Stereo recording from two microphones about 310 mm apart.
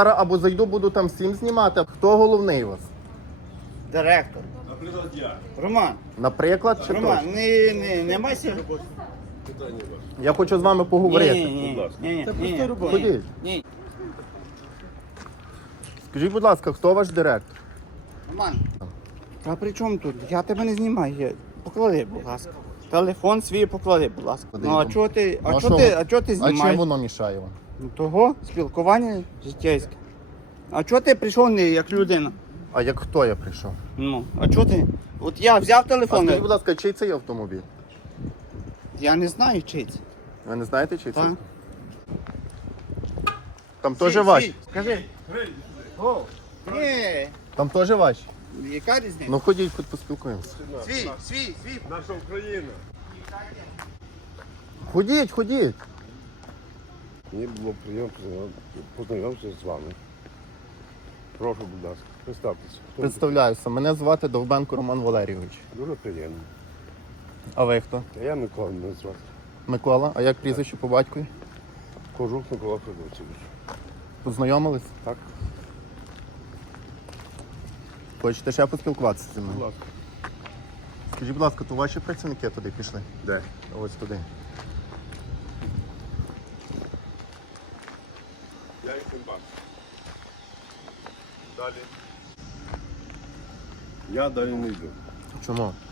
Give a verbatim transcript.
Або зайду, буду там всім знімати. Хто головний у вас? Директор. Наприклад, я. Роман. Наприклад, чи Роман, точно? не, не, не майся роботи. Я хочу з вами поговорити. Ні, ні, ні, ні, це простий робота. Ходіть. Ні. Скажіть, будь ласка, хто ваш директор? Роман. А при чому тут? Я тебе не знімаю. Поклади, будь ласка. Телефон свій поклади, будь ласка. Ну, а чого ти, а чого ти, а чого ти знімаєш? А чим воно мішає вам? Того, спілкування життєйське. А чого ти прийшов не як людина? А як хто я прийшов? Ну, а чого ти? От я взяв телефон. А скажіть, будь ласка, чий це є автомобіль? Я не знаю, чий це. Ви не знаєте, чий це? Там теж ваші? Скажи. О, ні. Там теж ваші? Яка різниця? Ну ходіть, хоч поспілкуємося. Свій, свій, свій. Наша Україна. Ходіть, ходіть. Мені було приємно познайомитися з вами. Прошу, будь ласка, представтеся. Представляюся. Мене звати Довбенко Роман Валерійович. Дуже приємно. А ви хто? Я Микола, мене звати. Микола? А як прізвище по батькові? Кожух Микола Федорович. Познайомились? Так. Хочете ще поспілкуватися зі мною? Будь ласка. Скажіть, будь ласка, то ваші працівники туди пішли? Де? Ось туди. Я їх не бачу. Далі. Я далі не йду. Чому?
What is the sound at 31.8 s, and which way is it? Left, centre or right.
Speech, left.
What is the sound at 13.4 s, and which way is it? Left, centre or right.
Speech, right.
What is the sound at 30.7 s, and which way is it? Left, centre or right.
Speech, centre.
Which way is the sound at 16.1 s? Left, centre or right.
Centre.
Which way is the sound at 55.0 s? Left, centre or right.
Centre.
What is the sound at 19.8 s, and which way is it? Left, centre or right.
Speech, centre.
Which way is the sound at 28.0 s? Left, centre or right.
Centre.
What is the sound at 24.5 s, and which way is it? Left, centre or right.
Speech, centre.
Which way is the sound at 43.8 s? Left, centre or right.
Centre.